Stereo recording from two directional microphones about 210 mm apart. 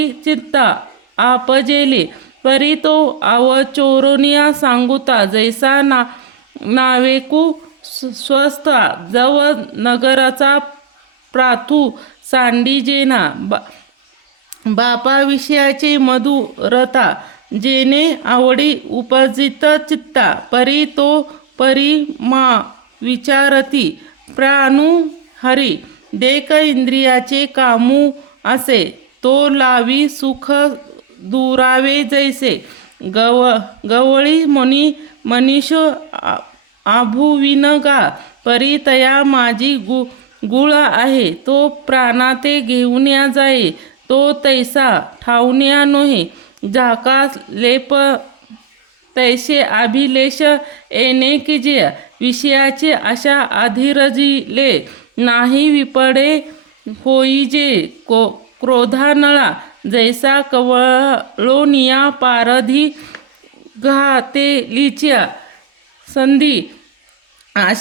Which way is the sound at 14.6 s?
55° right (ahead or behind).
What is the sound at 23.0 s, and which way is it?
Speech, 55° right (ahead or behind).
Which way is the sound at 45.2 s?
55° right (ahead or behind).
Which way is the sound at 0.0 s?
55° right (ahead or behind).